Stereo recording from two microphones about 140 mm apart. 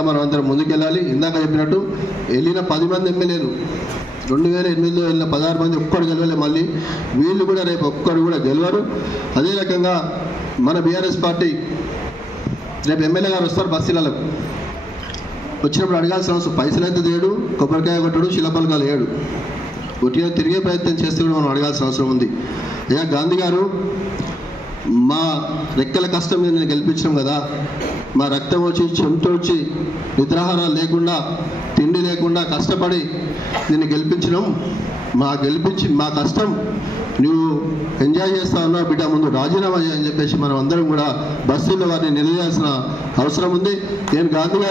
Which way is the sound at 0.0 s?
20° left (ahead or behind).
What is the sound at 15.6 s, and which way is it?
A man's voice, 25° left (ahead or behind).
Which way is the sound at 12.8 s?
25° left (ahead or behind).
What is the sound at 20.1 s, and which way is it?
A man's voice, 25° left (ahead or behind).